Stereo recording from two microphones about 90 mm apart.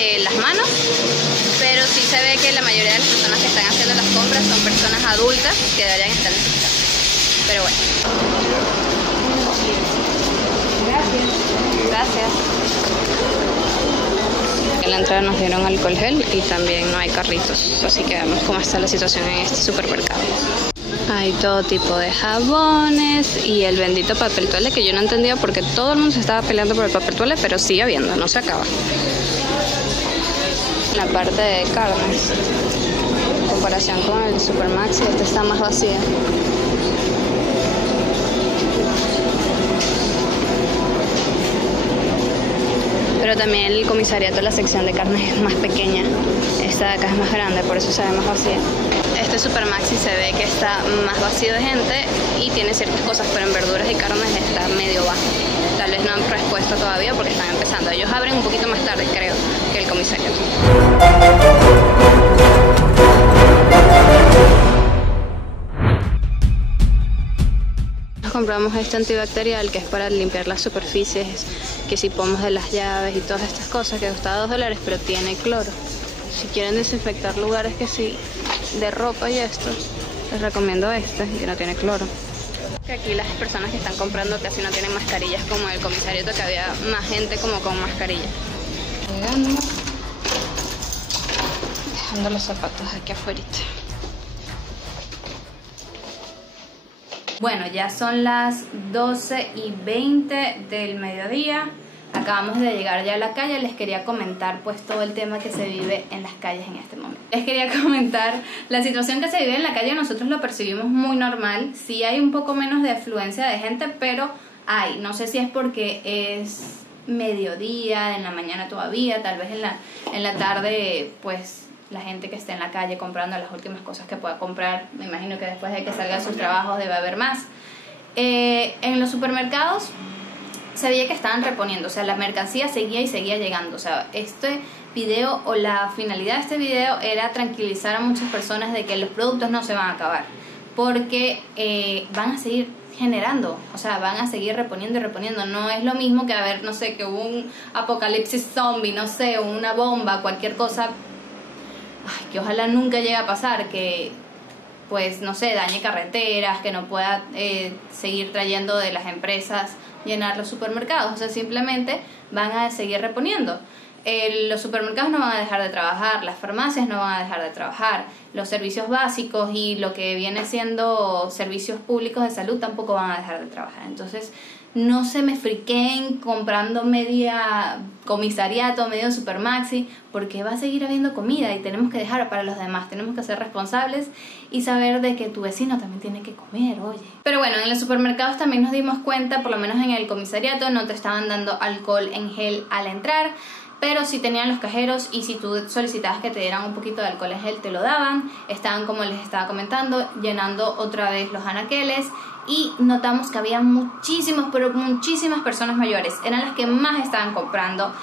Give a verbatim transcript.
eh, las manos, pero sí se ve que la mayoría de las personas que están haciendo las compras son personas adultas que deberían estar en sus casas. Pero bueno. Gracias. Gracias. En la entrada nos dieron alcohol gel y también no hay carritos, así que vemos cómo está la situación en este supermercado. Hay todo tipo de jabones y el bendito papel toalé, que yo no entendía porque todo el mundo se estaba peleando por el papel toalé, pero sigue habiendo, no se acaba. La parte de carnes, en comparación con el Supermaxi, esta está más vacía. Pero también el comisariato, la sección de carnes es más pequeña. Esta de acá es más grande, por eso se ve más vacía. Este Supermaxi se ve que está más vacío de gente y tiene ciertas cosas, pero en verduras y carnes está medio bajo. Tal vez no han respuesto todavía porque están empezando. Ellos abren un poquito más tarde, creo, que el comisariato. Compramos este antibacterial que es para limpiar las superficies, que si pomos de las llaves y todas estas cosas, que costaba dos dólares, pero tiene cloro. Si quieren desinfectar lugares que sí, de ropa y esto, les recomiendo este, que no tiene cloro. Que aquí las personas que están comprando casi no tienen mascarillas, como el comisariato, que había más gente como con mascarilla. Llegando, dejando los zapatos aquí afuera. Bueno, ya son las doce y veinte del mediodía. Acabamos de llegar ya a la calle. Les quería comentar pues todo el tema que se vive en las calles en este momento. Les quería comentar la situación que se vive en la calle. Nosotros lo percibimos muy normal. Sí hay un poco menos de afluencia de gente, pero hay. No sé si es porque es mediodía, en la mañana todavía, tal vez en la, en la tarde pues la gente que esté en la calle comprando las últimas cosas que pueda comprar. Me imagino que después de que salga de sus trabajos debe haber más. Eh, en los supermercados se veía que estaban reponiendo, o sea, la mercancía seguía y seguía llegando. O sea, este video o la finalidad de este video era tranquilizar a muchas personas de que los productos no se van a acabar, porque eh, van a seguir generando, o sea, van a seguir reponiendo y reponiendo. No es lo mismo que, a ver, no sé, que hubo un apocalipsis zombie, no sé, una bomba, cualquier cosa. Ay, que ojalá nunca llegue a pasar, que pues no sé, dañe carreteras, que no pueda eh, seguir trayendo de las empresas llenar los supermercados. O sea, simplemente van a seguir reponiendo. Eh, los supermercados no van a dejar de trabajar, las farmacias no van a dejar de trabajar, los servicios básicos y lo que viene siendo servicios públicos de salud tampoco van a dejar de trabajar. Entonces no se me friquen comprando media comisariato, medio Supermaxi, porque va a seguir habiendo comida y tenemos que dejar para los demás, tenemos que ser responsables y saber de que tu vecino también tiene que comer, oye. Pero bueno, en los supermercados también nos dimos cuenta, por lo menos en el comisariato no te estaban dando alcohol en gel al entrar, pero sí tenían los cajeros y si tú solicitabas que te dieran un poquito de alcohol en gel te lo daban. Estaban, como les estaba comentando, llenando otra vez los anaqueles y notamos que había muchísimos, pero muchísimas personas mayores. Eran las que más estaban comprando.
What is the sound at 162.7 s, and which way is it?
Speech, 15° left (ahead or behind).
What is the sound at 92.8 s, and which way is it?
A woman's voice, 5° left (ahead or behind).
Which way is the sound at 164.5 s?
10° left (ahead or behind).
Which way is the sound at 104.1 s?
10° right (ahead or behind).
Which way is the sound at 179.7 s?
10° left (ahead or behind).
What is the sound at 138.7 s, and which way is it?
A woman's voice, 10° left (ahead or behind).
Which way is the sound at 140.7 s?
10° left (ahead or behind).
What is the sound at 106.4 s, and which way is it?
A woman's voice, 5° left (ahead or behind).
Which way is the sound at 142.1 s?
15° right (ahead or behind).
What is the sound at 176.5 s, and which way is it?
A woman's voice, 15° right (ahead or behind).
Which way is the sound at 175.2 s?
15° left (ahead or behind).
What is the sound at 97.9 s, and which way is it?
A woman's voice, 15° right (ahead or behind).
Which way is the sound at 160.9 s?
10° left (ahead or behind).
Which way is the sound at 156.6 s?
10° left (ahead or behind).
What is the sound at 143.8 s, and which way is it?
A woman's voice, 15° right (ahead or behind).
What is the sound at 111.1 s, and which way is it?
A woman's voice, 10° left (ahead or behind).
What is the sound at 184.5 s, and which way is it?
Speech, 10° left (ahead or behind).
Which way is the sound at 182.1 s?
10° right (ahead or behind).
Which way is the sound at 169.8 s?
10° right (ahead or behind).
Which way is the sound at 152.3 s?
10° left (ahead or behind).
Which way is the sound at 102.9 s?
Centre (ahead or behind).